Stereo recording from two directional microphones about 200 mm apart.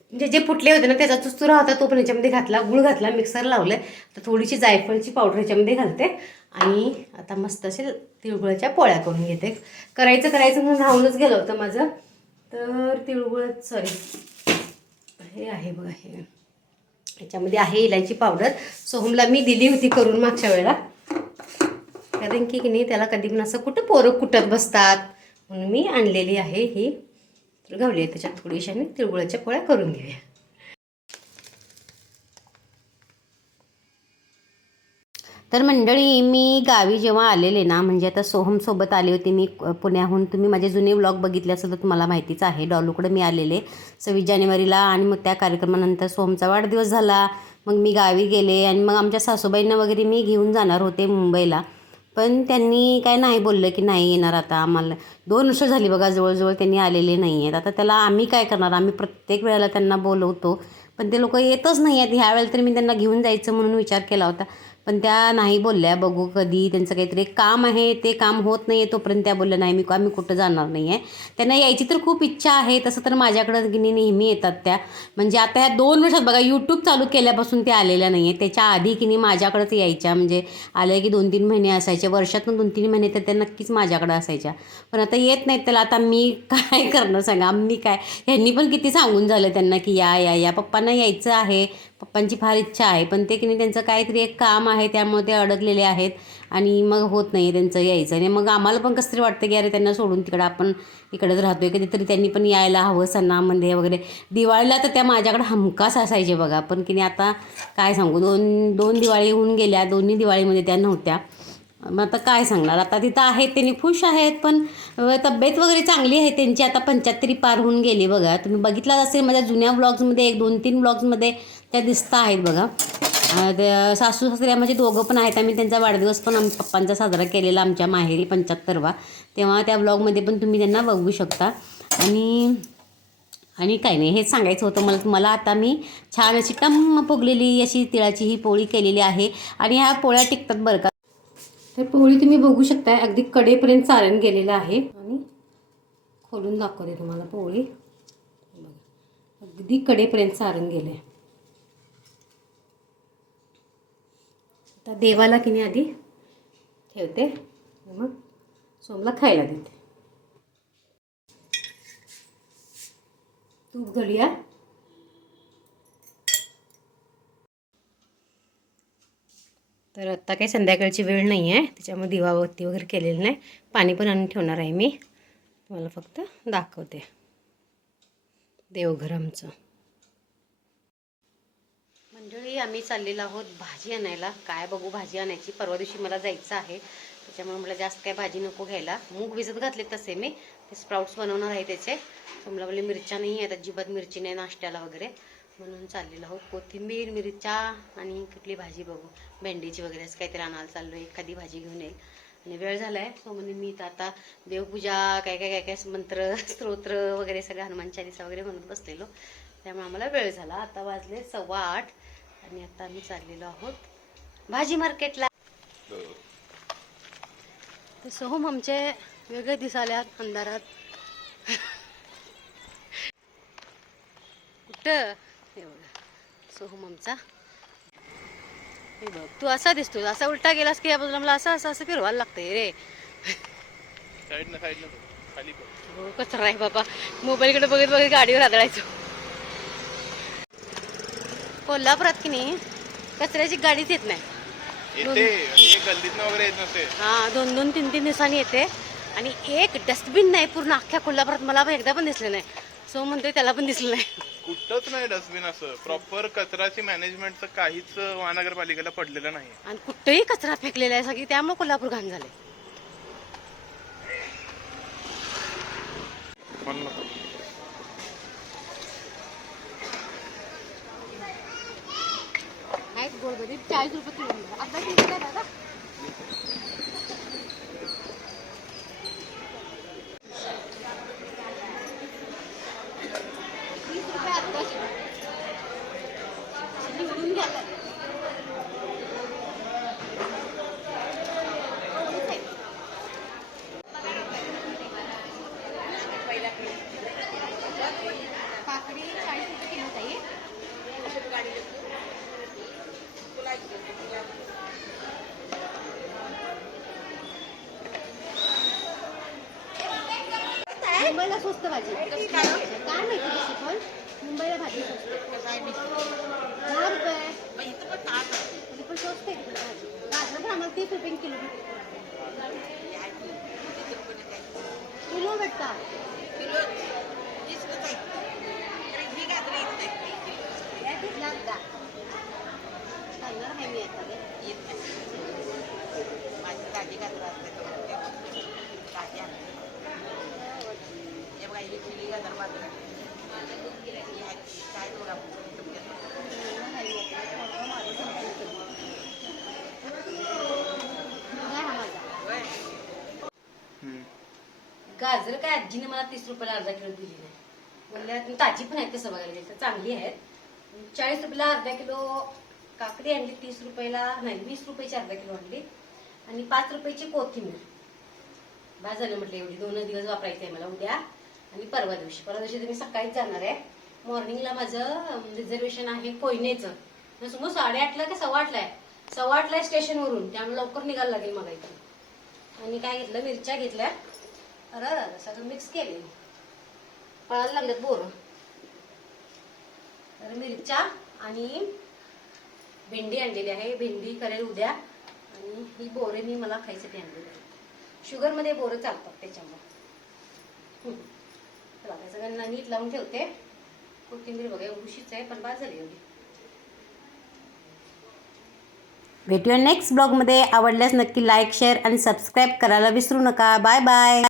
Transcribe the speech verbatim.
म्हणजे जे फुटले होते ना त्याचा चुस्तुरा होता तो पण ह्याच्यामध्ये घातला, गुळ घातला, मिक्सर लावलं. तर थोडीशी जायफळची पावडर ह्याच्यामध्ये घालते आणि आता मस्त असे तिळगुळाच्या पोळ्या करून घेते. करायचं करायचं म्हणून राहूनच गेलं होतं माझं. तर तिळगुळ सॉरी हे आहे बघा, हे ह्याच्यामध्ये आहे इलायची पावडर. सोहमला मी दिली होती करून मागच्या वेळेला, कारण की नाही त्याला कधी पण असं कुठं पोरं कुटत बसतात म्हणून मी आणलेली आहे ही. तर घावली आहे त्याच्यात थोडीशी आणि तिळगुळाच्या पोळ्या करून घेऊया. तर मंडळी मी गावी जेव्हा आलेले ना, म्हणजे आता सोहमसोबत आले होते मी पुण्याहून. तुम्ही माझे जुने व्लॉग बघितले असेल तर तुम्हाला माहितीच आहे. डॉलूकडे मी आलेले सव्वीस जानेवारीला आणि मग त्या कार्यक्रमानंतर सोहमचा वाढदिवस झाला. मग मी गावी गेले आणि मग आमच्या सासूबाईंना वगैरे मी घेऊन जाणार होते मुंबईला, पण त्यांनी काय नाही बोललं की नाही येणार आता. आम्हाला दोन वर्ष झाली बघा जवळजवळ त्यांनी आलेले नाही आहेत. आता त्याला आम्ही काय करणार, आम्ही प्रत्येक वेळेला त्यांना बोलवतो पण ते लोक येतच नाही आहेत. ह्या वेळेला तरी मी त्यांना घेऊन जायचं म्हणून विचार केला होता, पण त्या नाही बोलल्या. बघू कधी, त्यांचं काहीतरी काम आहे ते काम होत नाही आहे तोपर्यंत त्या बोलल्या नाही मी आम्ही कुठं जाणार नाही आहे. त्यांना यायची तर खूप इच्छा आहे, तसं तर माझ्याकडं की नेहमी येतात त्या. म्हणजे आता ह्या दोन वर्षात बघा यूट्यूब चालू केल्यापासून त्या आलेल्या नाही आहेत. त्याच्या आधी की नाही माझ्याकडंच यायच्या, म्हणजे आल्या की दोन तीन महिने असायचे, वर्षातून दोन तीन महिने तर त्या नक्कीच माझ्याकडं असायच्या. पण आता येत नाहीत. त्याला आता मी काय करणार सांगा, मी काय, ह्यांनी पण किती सांगून झालं त्यांना की या या या पप्पांना यायचं आहे, पप्पांची फार इच्छा आहे, पण ते की नाही त्यांचं काहीतरी एक काम आहे त्यामुळे ते अडकलेले आहेत आणि मग होत नाही त्यांचं यायचं. आणि मग आम्हाला पण कसं तरी वाटतं की अरे त्यांना सोडून तिकडं आपण इकडेच राहतो आहे, कधीतरी त्यांनी पण यायला हवं सणामध्ये वगैरे. दिवाळीला तर त्या माझ्याकडे हमखास असायचे बघा, पण की नाही आता काय सांगू, दोन दोन दिवाळी होऊन गेल्या, दोन्ही दिवाळीमध्ये त्या नव्हत्या. मग आता काय सांगणार, आता तिथं आहेत त्यांनी खुश आहेत, पण तब्येत वगैरे चांगली आहे त्यांची. आता पंच्याहत्तरी पार होऊन गेली बघा. तुम्ही बघितलाच असेल माझ्या जुन्या ब्लॉग्समध्ये, एक दोन तीन ब्लॉग्समध्ये त्या दिसता आहेत बघा. त्या सासू सासऱ्या म्हणजे दोघं पण आहेत. आम्ही त्यांचा वाढदिवस पण आम्ही पप्पांचा साजरा केलेला आमच्या माहेरी पंच्याहत्तरवा, तेव्हा त्या ब्लॉगमध्ये पण तुम्ही त्यांना बघू शकता. आणि आणि काय नाही हेच सांगायचं होतं मला तुम्हाला. आता मी छान अशी टम्म फुगलेली अशी तिळाची ही पोळी केलेली आहे आणि ह्या पोळ्या टिकतात बरं का. तर पोळी तुम्ही बघू शकताय अगदी कडेपर्यंत चाळण गेलेलं आहे. आणि खोलून दाखवते तुम्हाला पोळी, अगदी कडेपर्यंत चाळण गेले. आता देवाला की नाही आधी ठेवते, मग सोमला खायला देते. तूप घालूया. तर आत्ता काही संध्याकाळची वेळ नाही आहे त्याच्यामुळे दिवाबत्ती वगैरे केलेली नाही. पाणी पण आणून ठेवणार आहे मी, तुम्हाला फक्त दाखवते देवघर आमचं. मंडळी आम्ही चाललेलो आहोत भाजी आणायला. काय बघू भाजी आणायची, परवा दिवशी मला जायचं आहे त्याच्यामुळे मला जास्त काय भाजी नको घ्यायला. मूग भिजत घातले तसे मी, ते स्प्राउट्स बनवणार आहे त्याचे. मला बोलले मिरच्या नाही आहेत अजिबात, मिरची नाही नाश्त्याला वगैरे, म्हणून चाललेलो आहोत. कोथिंबीर, मिरच्या आणि कुठली भाजी बघू, भेंडीची वगैरे असं काहीतरी आणायला चाललो आहे. एखादी भाजी घेऊन येईल आणि वेळ झाला आहे. सो म्हणजे मी तर आता देवपूजा काय काय काय काय मंत्र स्तोत्र वगैरे सगळं हनुमान चालीसा वगैरे म्हणत बसलेलो, त्यामुळे आम्हाला वेळ झाला. आता वाजले सव्वा आठ आणि आता आम्ही चाललेलो आहोत भाजी मार्केटला. तर सोहम आमचे वेगळे दिसाल्यात अंधारात. कुठं हे बघा सोहमचा हे बघ तू असा दिसतो असा उलटा गेलास की या बाजूला मला असं असं असं फिरवायला लागतंय रे साईडनं साईडनं खाली हो कचरा आहे बाबा मोबाईलकडे बघत बघत गाडीवर आदळायचो कोल्हापुरात की नाही कचऱ्याची गाडीच येत नाही हा दोन दोन तीन तीन दिवसांनी येते आणि एक डस्टबिन नाही पूर्ण अख्ख्या कोल्हापुरात मला पण एकदा पण दिसलं नाही सो म्हणतोय त्याला पण दिसलं नाही कुठंच नाही डस्टबिन असं प्रॉपर कचऱ्याची मॅनेजमेंटचं काहीच महानगरपालिकेला पडलेलं नाही आणि कुठेही कचरा फेकलेला आहे सगळी त्यामुळे कोल्हापूर घाण झाले चाळीस रुपये किलो अर्धा किलो काय दादा तीस रुपये अर्धा किलो निवडून घ्यायला काकडी चाळीस रुपये किलो ताई मुंबईला स्वस्त भाजी काय माहिती कशी पण मुंबईला भाजी स्वस्त दहा रुपये पण स्वस्त आहे भाजी गाजर पण आम्हाला तीस रुपये किलो किलो भेटतात चांगलं आहे मी आता माझी ताजी गाजर असते चिली गाजर बाजूला काय थोडा गाजर काय आजीने मला तीस रुपयाला अर्धा किलो दिली नाही म्हणल्या ताजी पण आहेत तसं बघायला गेलं चांगली आहेत चाळीस रुपयाला अर्धा किलो काकडी आणली तीस रुपयाला नाही वीस रुपयाची अर्धा किलो आणली आणि पाच रुपयाची कोथिंबीर बस झालं म्हटलं एवढी दोन दिवस वापरायचं आहे मला उद्या आणि परवा दिवशी परवा दिवशी तुम्ही सकाळीच जाणार आहे मॉर्निंगला माझं रिझर्वेशन आहे कोयनेचं समोर साडेआठला का सव्वा आठला आहे सव्वा आठला आहे स्टेशनवरून त्यामुळे लवकर निघायला लागेल मला इथं आणि काय घेतलं मिरच्या घेतल्या अरे सगळं मिक्स केले पळायला लागलेत बोर तर मिरच्या आणि भेंडी आणलेली आहे भेंडी करेल उद्या आणि ही बोरे मी मला खायसाठी आणलेली आहे शुगर मध्ये बोरं चालतात त्याच्यामुळे चला सगळ्यांना नीट लावून ठेवते कोथिंबीर बघा एवढीशीच आहे पण बाद झाली एवढी भेटूया नेक्स्ट ब्लॉगमध्ये आवडल्यास नक्की लाईक शेअर आणि सबस्क्राईब करायला विसरू नका बाय बाय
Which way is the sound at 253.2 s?
Centre (ahead or behind).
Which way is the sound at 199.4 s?
5° right (ahead or behind).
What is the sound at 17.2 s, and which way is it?
A woman's voice, centre (ahead or behind).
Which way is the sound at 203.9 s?
5° right (ahead or behind).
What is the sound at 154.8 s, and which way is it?
A woman's voice, 40° right (ahead or behind).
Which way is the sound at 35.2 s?
15° left (ahead or behind).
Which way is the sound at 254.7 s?
20° right (ahead or behind).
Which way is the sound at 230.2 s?
Centre (ahead or behind).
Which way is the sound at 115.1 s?
30° left (ahead or behind).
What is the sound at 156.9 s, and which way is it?
A woman's voice, 25° right (ahead or behind).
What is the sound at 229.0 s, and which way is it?
A woman's voice, centre (ahead or behind).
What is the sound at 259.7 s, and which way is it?
Speech, 5° left (ahead or behind).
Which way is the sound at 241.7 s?
5° left (ahead or behind).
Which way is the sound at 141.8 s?
25° right (ahead or behind).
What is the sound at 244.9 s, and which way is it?
Speech, 20° right (ahead or behind).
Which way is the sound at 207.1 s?
Centre (ahead or behind).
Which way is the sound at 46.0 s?
15° left (ahead or behind).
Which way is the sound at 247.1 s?
Centre (ahead or behind).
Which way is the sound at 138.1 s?
25° left (ahead or behind).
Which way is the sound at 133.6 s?
25° left (ahead or behind).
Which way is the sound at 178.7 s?
Centre (ahead or behind).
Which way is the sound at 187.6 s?
Centre (ahead or behind).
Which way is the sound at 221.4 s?
10° left (ahead or behind).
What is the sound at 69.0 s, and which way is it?
A woman's voice, 20° left (ahead or behind).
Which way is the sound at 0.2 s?
Centre (ahead or behind).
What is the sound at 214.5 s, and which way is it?
A woman's voice, 5° right (ahead or behind).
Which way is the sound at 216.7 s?
5° left (ahead or behind).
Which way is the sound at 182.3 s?
Centre (ahead or behind).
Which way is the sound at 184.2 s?
5° right (ahead or behind).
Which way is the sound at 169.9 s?
Centre (ahead or behind).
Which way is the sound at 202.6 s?
5° right (ahead or behind).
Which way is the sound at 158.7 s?
25° right (ahead or behind).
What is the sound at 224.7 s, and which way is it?
Speech, 10° right (ahead or behind).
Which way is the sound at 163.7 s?
35° right (ahead or behind).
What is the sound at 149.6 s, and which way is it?
Speech, 30° right (ahead or behind).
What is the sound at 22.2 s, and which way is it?
A woman's voice, centre (ahead or behind).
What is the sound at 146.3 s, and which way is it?
Speech, 25° right (ahead or behind).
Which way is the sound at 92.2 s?
25° left (ahead or behind).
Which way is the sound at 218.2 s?
10° left (ahead or behind).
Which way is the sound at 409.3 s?
10° left (ahead or behind).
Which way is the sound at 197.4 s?
5° right (ahead or behind).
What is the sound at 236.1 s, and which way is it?
Speech, centre (ahead or behind).